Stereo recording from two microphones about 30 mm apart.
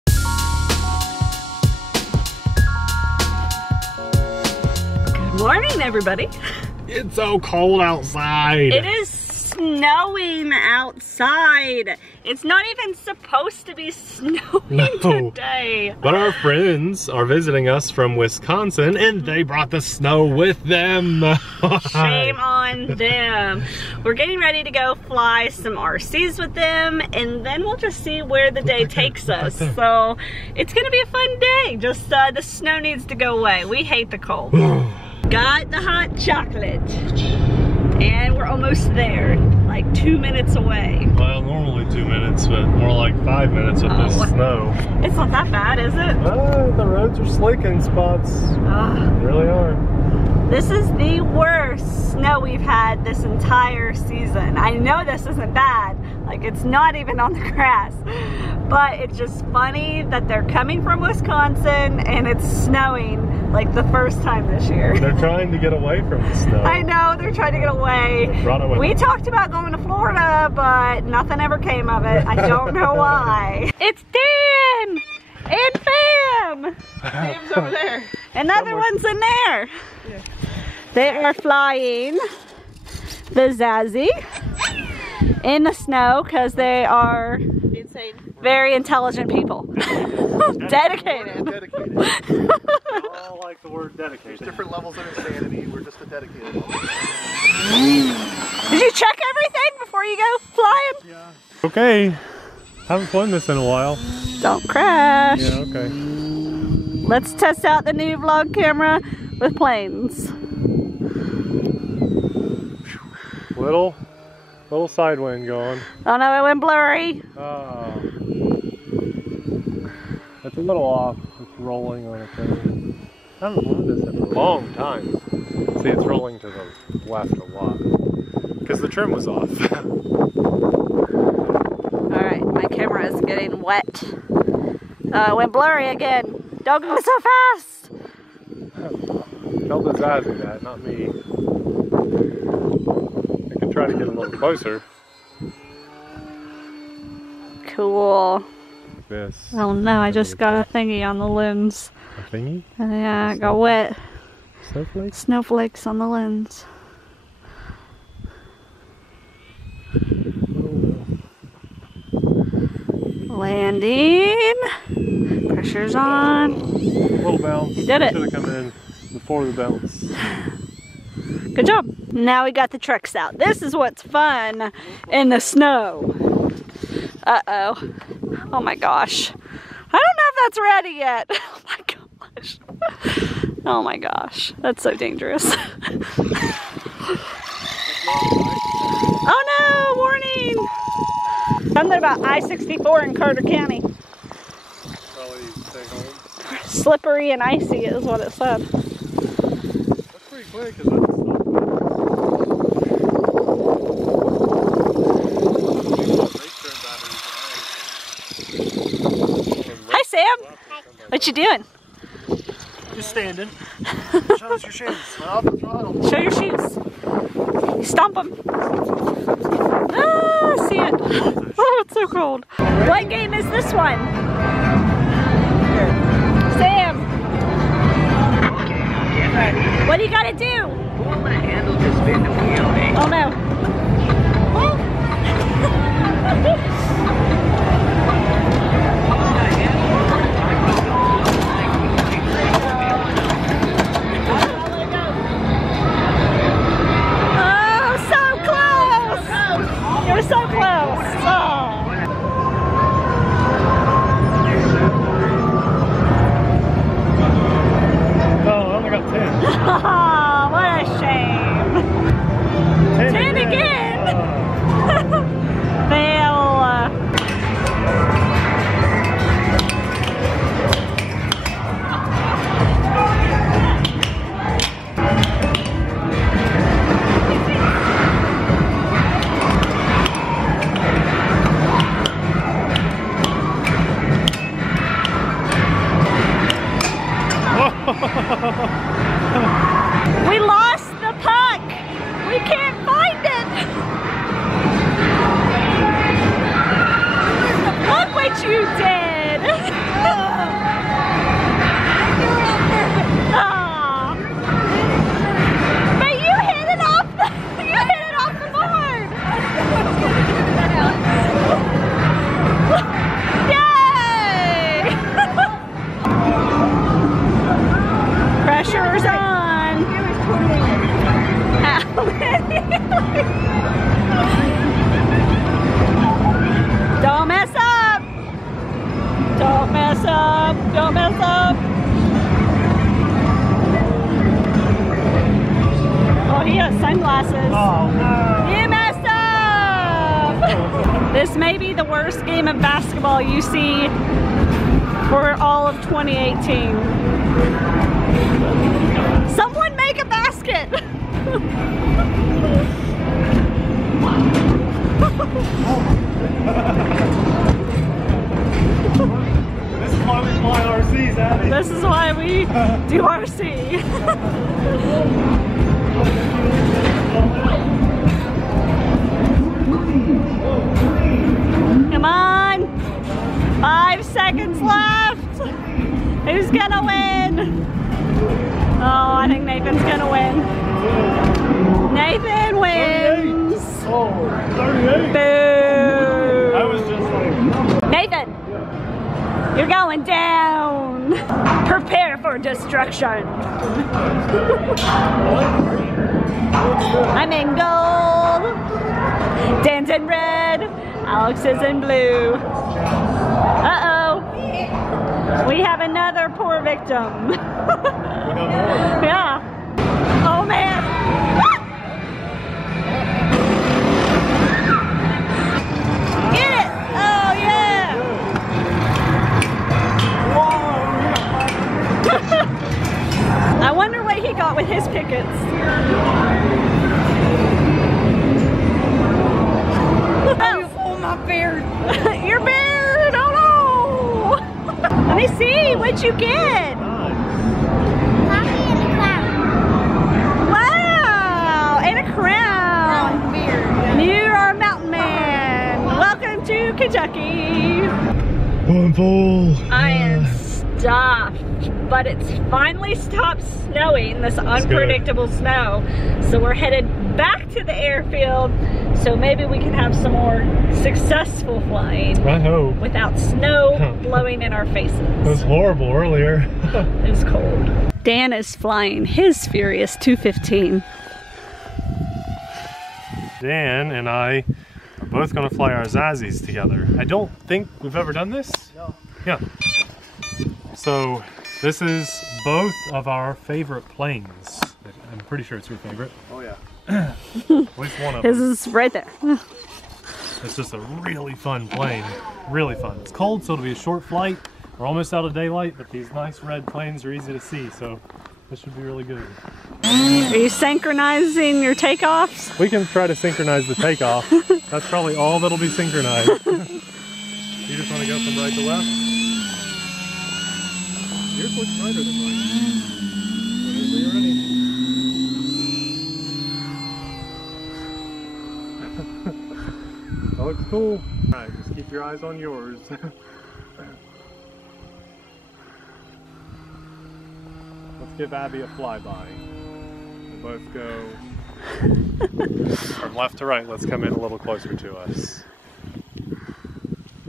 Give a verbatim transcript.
Good morning, everybody. It's so cold outside. It is snowing outside. It's not even supposed to be snowing no. today. But our friends are visiting us from Wisconsin and they brought the snow with them. Shame on them. We're getting ready to go fly some R Cs with them and then we'll just see where the day takes us. So it's gonna be a fun day. Just uh, the snow needs to go away. We hate the cold. Got the hot chocolate. And we're almost there, like two minutes away. Well, normally two minutes, but more like five minutes with oh, this snow. It's not that bad, is it? Uh, the roads are slick in spots. Uh, they really are. This is the worst snow we've had this entire season. I know this isn't bad, like it's not even on the grass. But it's just funny that they're coming from Wisconsin and it's snowing like the first time this year. They're trying to get away from the snow. I know, they're trying to get away. away. We talked about going to Florida, but nothing ever came of it. I don't know why. It's Dan and Pam. Pam's over there. Another Somewhere. one's in there. Yeah. They are flying the Zazzy in the snow because they are insane. Very intelligent people. Dedicated. Dedicated. We all like the word dedicated. There's different levels of insanity. We're just a dedicated. Did you check everything before you go flying? Yeah. Okay. Haven't flown this in a while. Don't crash. Yeah, okay. Let's test out the new vlog camera with planes. Little, little side wind going. Oh no, it went blurry. Oh. It's a little off. It's rolling on its own. I haven't flown this in a long time. See, it's rolling to the left a lot. Because the trim was off. Alright, my camera is getting wet. Uh, it went blurry again. Don't go so fast! Tell the Zazzy that, not me. I can try to get a little closer. Cool. This. Oh no, I just got a thingy on the lens. A thingy? Uh, yeah, it got wet. Snowflakes? Snowflakes on the lens. Landing. Pressure's on. A little bounce. You did it. Should have come in before the bounce. Good job. Now we got the trucks out. This is what's fun in the snow. Uh-oh. Oh my gosh. I don't know if that's ready yet. Oh my gosh. Oh my gosh. That's so dangerous. Oh no, warning. Something about I sixty-four in Carter County. Probably stay home. Slippery and icy is what it said. That's pretty quick, isn't it? Hi Sam! What you doing? Just standing. Show us your shoes. Off the throttle. Show your shoes. You stomp them. Ah, I see it. Oh, it's so cold. What game is this one? Sam. What do you gotta do? Who am gonna handle this spin the wheel, eh? Oh no. So close! Oh. Oh, I only got ten. Oh, what a shame. Ten, ten again! again. Oh. Fail. We lost the puck. We can't find it. Look what you did. Oh. But you hit it off the you hit it off the board. Yay! Pressure's on. Don't mess up. Don't mess up. Don't mess up. Oh, he has sunglasses. Oh, no. You messed up. This may be the worst game of basketball you see for all of twenty eighteen. Someone make a basket! This is why we fly R Cs, Abby. This is why we do R C. Come on! Five seconds left! Who's gonna win? Oh, I think Nathan's gonna win. Nathan wins! Oh, thirty-eight. Boo! I was just like... Nathan! You're going down! Prepare for destruction! I'm in gold! Dan's in red! Alex is in blue. Uh-oh! We have another poor victim. Yeah. Oh man. Get it. Oh yeah. I wonder what he got with his pickets. Oh, my beard. Your beard. Oh no. Let me see what you get. Crown. You are a mountain man. Welcome to Kentucky. One full. I am stuffed, but it's finally stopped snowing, this That's unpredictable good. snow. So we're headed back to the airfield, so maybe we can have some more successful flying. I hope. Without snow blowing in our faces. It was horrible earlier. It was cold. Dan is flying his Furious two fifteen. Dan and I are both going to fly our Zazzies together. I don't think we've ever done this. No. Yeah. So this is both of our favorite planes. I'm pretty sure it's your favorite. Oh yeah. At least one of them. This is right there. It's just a really fun plane. Really fun. It's cold, so it'll be a short flight. We're almost out of daylight, but these nice red planes are easy to see, so this should be really good. Are you synchronizing your takeoffs? We can try to synchronize the takeoff. That's probably all that'll be synchronized. You just want to go from right to left? Yours looks brighter than mine. Whenever you're ready. That looks cool. Alright, just keep your eyes on yours. Let's give Abby a flyby. We'll both go from left to right. Let's come in a little closer to us.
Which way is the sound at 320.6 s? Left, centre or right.
Centre.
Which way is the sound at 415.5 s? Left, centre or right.
Centre.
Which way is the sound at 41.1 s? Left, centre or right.
Centre.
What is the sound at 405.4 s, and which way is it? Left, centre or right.
Speech, left.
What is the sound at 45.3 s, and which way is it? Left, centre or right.
Speech, right.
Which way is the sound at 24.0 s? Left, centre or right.
Centre.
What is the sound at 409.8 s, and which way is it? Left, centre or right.
Music, centre.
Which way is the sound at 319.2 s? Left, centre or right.
Centre.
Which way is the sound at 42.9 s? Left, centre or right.
Right.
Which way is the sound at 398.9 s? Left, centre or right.
Centre.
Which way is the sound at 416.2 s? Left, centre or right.
Centre.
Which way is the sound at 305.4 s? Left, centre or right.
Centre.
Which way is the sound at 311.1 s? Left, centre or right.
Centre.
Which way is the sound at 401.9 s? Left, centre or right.
Right.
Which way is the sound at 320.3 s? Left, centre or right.
Left.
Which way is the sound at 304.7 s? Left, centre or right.
Centre.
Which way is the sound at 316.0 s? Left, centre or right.
Centre.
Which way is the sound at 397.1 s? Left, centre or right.
Centre.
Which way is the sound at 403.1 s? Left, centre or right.
Right.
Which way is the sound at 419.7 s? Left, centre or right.
Centre.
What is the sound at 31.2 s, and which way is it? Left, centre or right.
Speech, centre.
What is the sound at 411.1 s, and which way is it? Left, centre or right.
Vehicle, centre.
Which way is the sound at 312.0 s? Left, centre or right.
Centre.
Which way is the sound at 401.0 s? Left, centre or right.
Centre.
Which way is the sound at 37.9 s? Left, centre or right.
Centre.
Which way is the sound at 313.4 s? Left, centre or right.
Centre.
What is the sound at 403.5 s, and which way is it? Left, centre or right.
Music, right.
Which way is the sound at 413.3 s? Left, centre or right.
Centre.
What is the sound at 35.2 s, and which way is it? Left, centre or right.
Speech, centre.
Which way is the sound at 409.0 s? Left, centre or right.
Right.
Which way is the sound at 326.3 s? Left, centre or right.
Centre.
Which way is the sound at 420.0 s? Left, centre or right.
Centre.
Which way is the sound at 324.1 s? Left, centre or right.
Centre.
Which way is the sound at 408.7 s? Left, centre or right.
Right.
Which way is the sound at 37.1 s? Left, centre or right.
Centre.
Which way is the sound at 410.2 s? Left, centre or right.
Centre.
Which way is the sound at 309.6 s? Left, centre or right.
Left.